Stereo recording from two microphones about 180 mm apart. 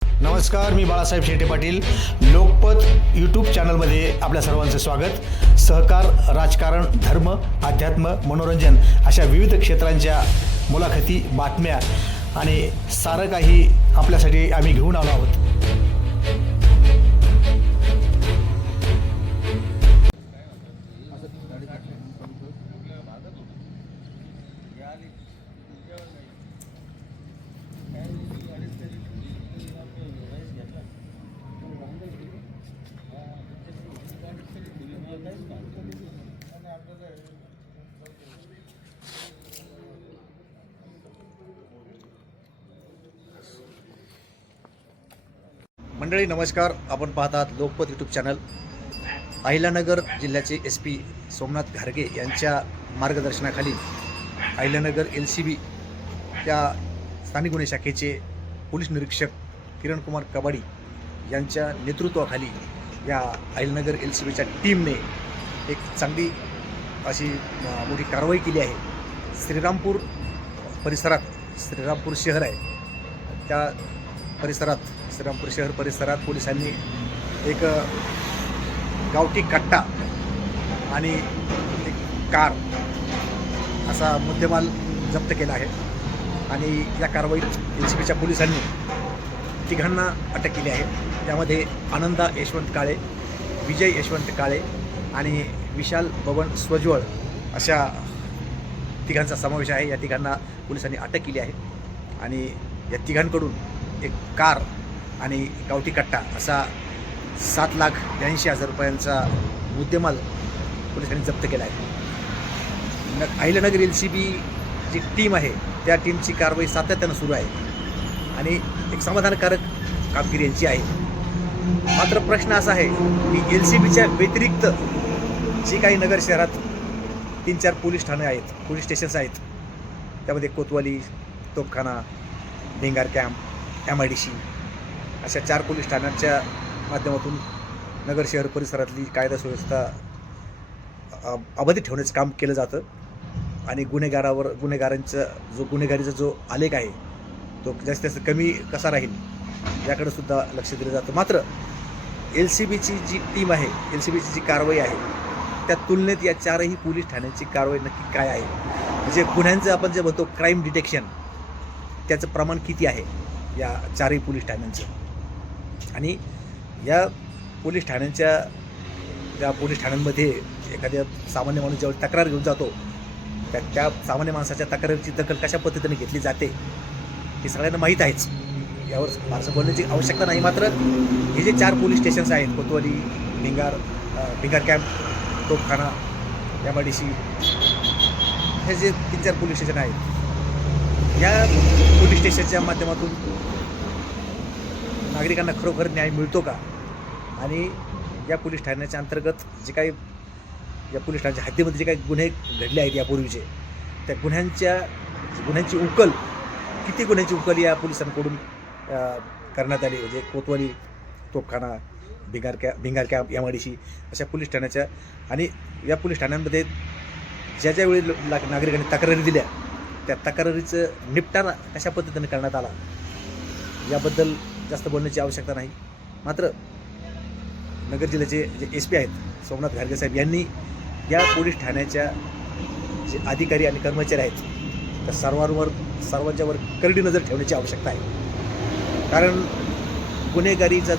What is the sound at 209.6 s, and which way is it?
Speech, 15° left (ahead or behind).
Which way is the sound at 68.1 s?
10° left (ahead or behind).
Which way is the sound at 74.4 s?
10° left (ahead or behind).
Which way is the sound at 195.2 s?
10° left (ahead or behind).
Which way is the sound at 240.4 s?
20° left (ahead or behind).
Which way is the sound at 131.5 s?
15° left (ahead or behind).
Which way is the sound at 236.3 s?
20° left (ahead or behind).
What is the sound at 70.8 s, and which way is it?
Speech, 10° left (ahead or behind).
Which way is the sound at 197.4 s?
10° left (ahead or behind).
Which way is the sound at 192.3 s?
10° left (ahead or behind).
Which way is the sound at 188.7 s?
15° left (ahead or behind).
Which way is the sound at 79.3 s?
10° left (ahead or behind).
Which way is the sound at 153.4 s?
15° left (ahead or behind).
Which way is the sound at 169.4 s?
15° left (ahead or behind).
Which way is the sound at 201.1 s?
15° left (ahead or behind).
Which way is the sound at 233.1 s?
15° left (ahead or behind).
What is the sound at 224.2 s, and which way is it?
Speech, 15° left (ahead or behind).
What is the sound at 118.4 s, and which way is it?
Speech, 10° left (ahead or behind).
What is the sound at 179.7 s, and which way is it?
Speech, 15° left (ahead or behind).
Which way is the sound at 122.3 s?
10° left (ahead or behind).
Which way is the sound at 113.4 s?
10° left (ahead or behind).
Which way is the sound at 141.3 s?
15° left (ahead or behind).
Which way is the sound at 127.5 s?
15° left (ahead or behind).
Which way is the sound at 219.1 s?
15° left (ahead or behind).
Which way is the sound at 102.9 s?
10° left (ahead or behind).